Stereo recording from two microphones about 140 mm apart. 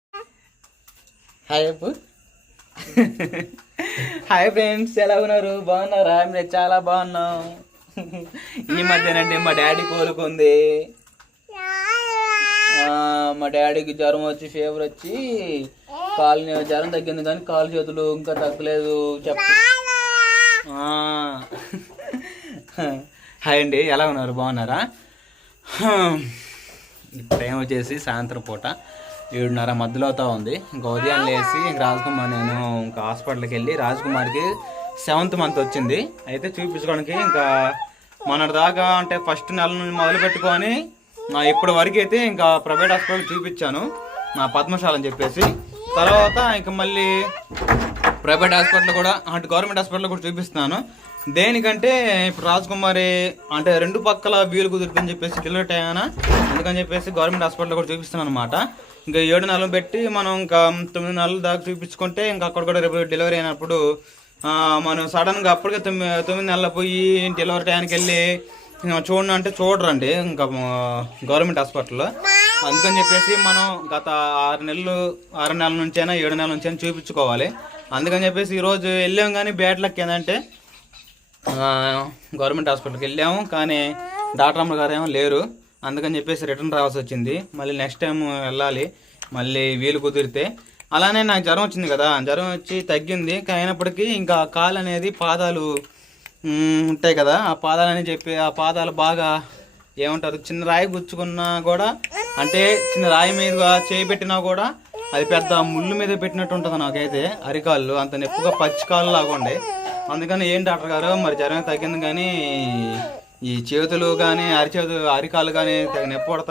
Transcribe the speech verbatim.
Hi చెప్పు. Hi friends, ఎలా ఉన్నారు? బాగున్నారా? మేము చాలా బాగున్నాం. ఈ మధ్యనంటే మా డాడీ కోలుకుంది. మా డాడీకి జ్వరం వచ్చి ఫీవర్ వచ్చి కాలు జ్వరం తగ్గింది కానీ కాలు చేతులు ఇంకా తగ్గలేదు. చెప్ప హాయ్ అండి, ఎలా ఉన్నారు? బాగున్నారా? టైం వచ్చేసి సాయంత్రం పూట ఏడున్నర మధ్యలో అవుతా ఉంది. ఇంకా ఉదయం లేసి రాజకుమార్ నేను ఇంకా హాస్పిటల్కి వెళ్ళి రాజకుమార్కి సెవెంత్ మంత్ వచ్చింది. అయితే చూపించుకోవడానికి ఇంకా మొన్నటి దాకా అంటే ఫస్ట్ నెల నుండి మొదలు పెట్టుకొని ఇప్పటి వరకు అయితే ఇంకా ప్రైవేట్ హాస్పిటల్ చూపించాను నా పద్మశాల అని చెప్పేసి. తర్వాత ఇంకా మళ్ళీ ప్రైవేట్ హాస్పిటల్ కూడా అంటే గవర్నమెంట్ హాస్పిటల్ కూడా చూపిస్తున్నాను. దేనికంటే ఇప్పుడు రాజకుమారి అంటే రెండు పక్కల వీలు కుదురుతుందని చెప్పేసి డెలివరీ టైం అందుకని చెప్పేసి గవర్నమెంట్ హాస్పిటల్ కూడా చూపిస్తున్నాను అనమాట. ఇంకా ఏడు నెలలు పెట్టి మనం ఇంకా తొమ్మిది నెలల దాకా చూపించుకుంటే ఇంకా అక్కడ కూడా రేపు డెలివరీ అయినప్పుడు మనం సడన్గా అప్పటికే తొమ్మిది తొమ్మిది నెలలు పోయి డెలివరీ టైంకి వెళ్ళి చూడండి అంటే చూడరండి ఇంకా గవర్నమెంట్ హాస్పిటల్లో. అందుకని చెప్పేసి మనం గత ఆరు నెలలు ఆరు నెలల నుంచైనా ఏడు నెలల నుంచైనా చూపించుకోవాలి. అందుకని చెప్పేసి ఈరోజు వెళ్ళాము కానీ బ్యాడ్ లక్ ఏంటంటే గవర్నమెంట్ హాస్పిటల్కి వెళ్ళాము కానీ డాక్టర్ అమ్మ గారు ఏమో లేరు. అందుకని చెప్పేసి రిటర్న్ రావాల్సి వచ్చింది. మళ్ళీ నెక్స్ట్ టైం వెళ్ళాలి మళ్ళీ వీలు కుదిరితే. అలానే నాకు జ్వరం వచ్చింది కదా, జ్వరం వచ్చి తగ్గింది కానీ అయినప్పటికీ ఇంకా కాలు అనేది పాదాలు ఉంటాయి కదా, ఆ పాదాలని చెప్పి ఆ పాదాలు బాగా ఏమంటారు చిన్న రాయి గుచ్చుకున్నా కూడా అంటే చిన్న రాయి మీద చేయిబెట్టినా కూడా అది పెద్ద ముళ్ళు మీద పెట్టినట్టు ఉంటుంది నాకైతే. అరికాళ్ళు అంత నొప్పిగా పచ్చి కాళ్ళు లాగా ఉండే. అందుకని ఏం డాక్టర్ గారు మరి జ్వరం తగ్గింది కానీ ఈ చేతులు కానీ అరిచేతులు అరికాళ్ళు కానీ నొప్పి పడతాయి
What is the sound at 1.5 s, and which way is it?
Speech, centre (ahead or behind).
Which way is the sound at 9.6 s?
5° right (ahead or behind).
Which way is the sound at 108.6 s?
5° left (ahead or behind).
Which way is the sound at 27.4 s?
Centre (ahead or behind).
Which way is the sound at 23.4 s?
10° left (ahead or behind).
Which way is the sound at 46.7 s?
5° left (ahead or behind).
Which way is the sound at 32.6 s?
5° right (ahead or behind).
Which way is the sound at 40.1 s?
15° right (ahead or behind).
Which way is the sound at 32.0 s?
15° right (ahead or behind).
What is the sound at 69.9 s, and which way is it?
Speech, centre (ahead or behind).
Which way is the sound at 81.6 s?
Centre (ahead or behind).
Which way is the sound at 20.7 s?
10° left (ahead or behind).